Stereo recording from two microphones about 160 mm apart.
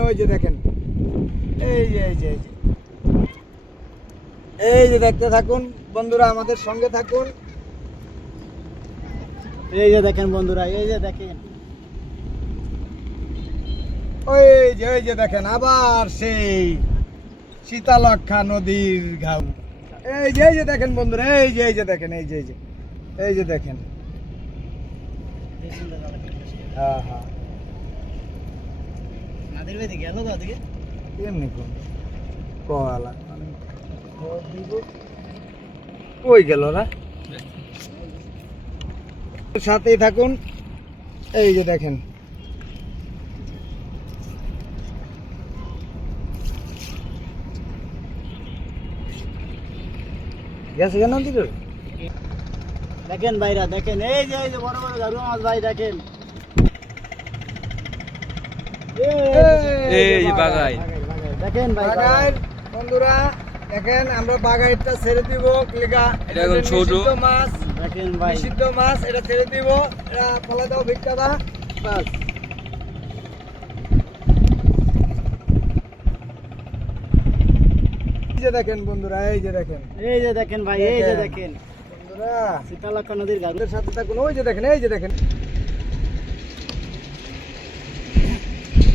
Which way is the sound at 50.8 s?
25° left (ahead or behind).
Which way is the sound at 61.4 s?
25° right (ahead or behind).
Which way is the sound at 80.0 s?
45° right (ahead or behind).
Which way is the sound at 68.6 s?
45° left (ahead or behind).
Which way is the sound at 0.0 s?
40° left (ahead or behind).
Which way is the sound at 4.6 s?
35° left (ahead or behind).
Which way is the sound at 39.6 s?
40° left (ahead or behind).